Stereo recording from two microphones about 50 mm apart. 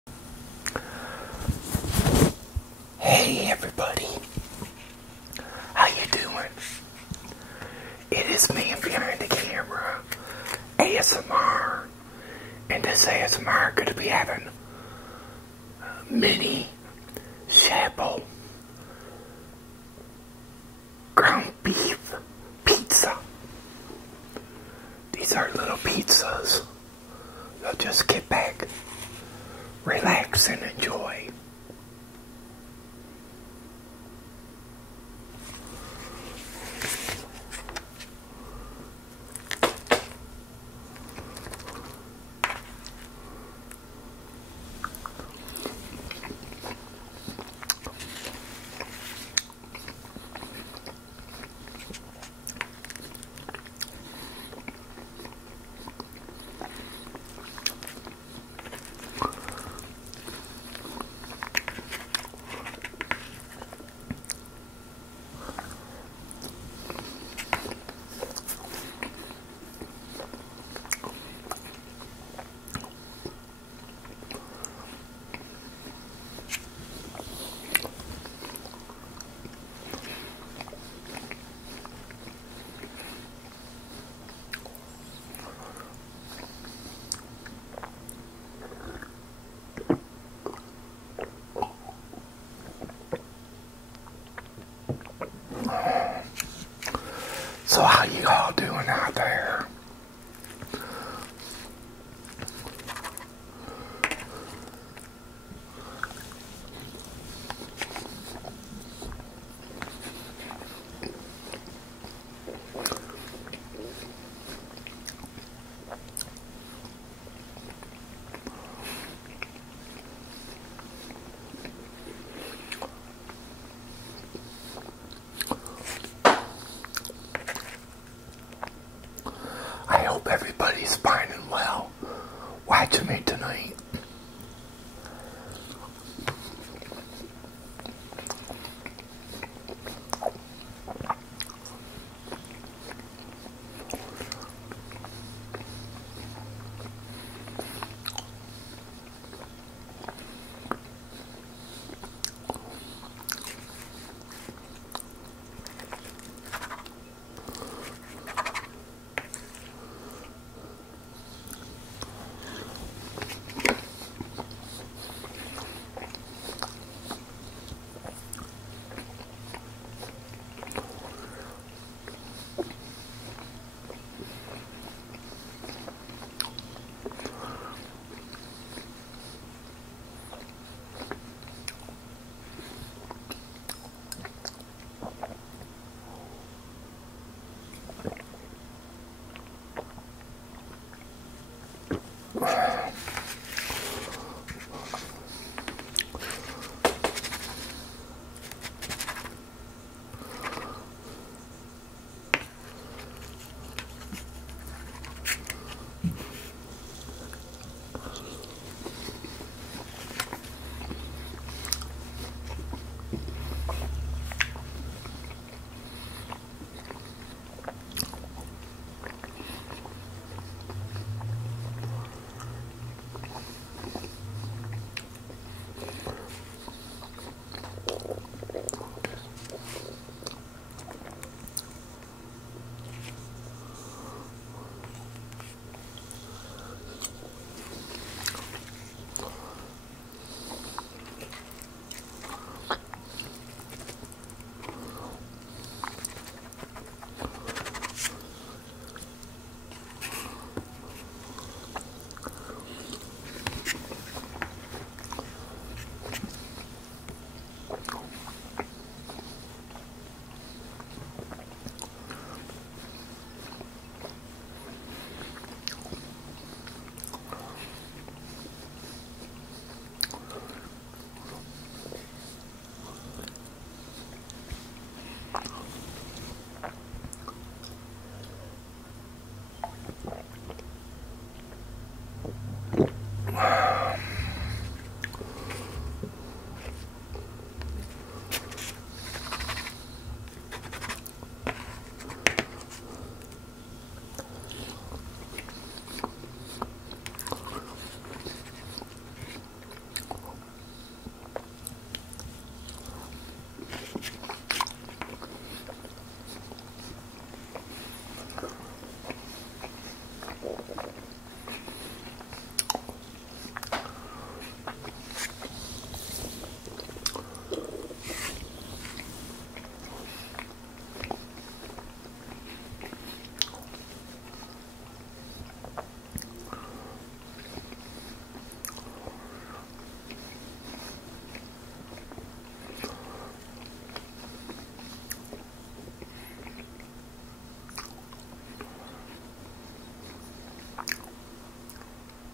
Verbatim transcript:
Hey everybody, how you doing? It is man behind the camera, A S M R, and this A S M R going to be having a mini Chapel ground beef pizza. These are little pizzas. So just get back, relax, and enjoy. So how you all doing out there? Everybody's fine and well watching me tonight.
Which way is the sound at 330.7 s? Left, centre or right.
Right.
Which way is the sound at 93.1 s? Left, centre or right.
Centre.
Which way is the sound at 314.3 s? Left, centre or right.
Right.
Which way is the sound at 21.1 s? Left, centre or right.
Right.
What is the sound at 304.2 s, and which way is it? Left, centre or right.
Biting, right.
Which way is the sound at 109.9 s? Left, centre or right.
Right.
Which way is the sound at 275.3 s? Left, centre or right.
Right.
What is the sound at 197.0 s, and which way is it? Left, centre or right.
Scratch, centre.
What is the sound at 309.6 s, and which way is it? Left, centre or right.
Stomach rumble, right.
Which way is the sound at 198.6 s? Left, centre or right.
Centre.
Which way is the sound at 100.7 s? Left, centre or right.
Right.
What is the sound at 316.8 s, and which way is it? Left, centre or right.
Biting, right.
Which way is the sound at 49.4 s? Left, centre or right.
Right.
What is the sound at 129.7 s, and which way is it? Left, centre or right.
Whispering, right.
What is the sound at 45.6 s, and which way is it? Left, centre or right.
Biting, right.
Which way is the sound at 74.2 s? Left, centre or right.
Right.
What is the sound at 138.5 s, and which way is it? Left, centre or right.
Biting, right.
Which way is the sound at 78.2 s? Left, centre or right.
Right.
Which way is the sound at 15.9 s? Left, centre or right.
Right.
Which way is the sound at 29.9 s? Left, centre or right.
Right.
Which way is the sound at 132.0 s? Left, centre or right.
Right.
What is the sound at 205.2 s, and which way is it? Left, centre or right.
Dog, left.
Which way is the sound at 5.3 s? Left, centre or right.
Right.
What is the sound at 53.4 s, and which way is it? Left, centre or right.
Biting, right.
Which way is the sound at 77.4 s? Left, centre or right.
Right.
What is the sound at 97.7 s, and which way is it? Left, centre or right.
Whispering, right.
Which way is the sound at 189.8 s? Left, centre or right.
Centre.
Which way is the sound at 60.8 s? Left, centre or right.
Right.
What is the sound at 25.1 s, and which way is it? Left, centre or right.
Speech, right.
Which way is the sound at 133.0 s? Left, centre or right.
Right.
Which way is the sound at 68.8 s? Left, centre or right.
Right.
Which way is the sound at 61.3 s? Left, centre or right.
Right.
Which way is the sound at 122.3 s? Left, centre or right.
Right.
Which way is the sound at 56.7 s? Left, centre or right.
Right.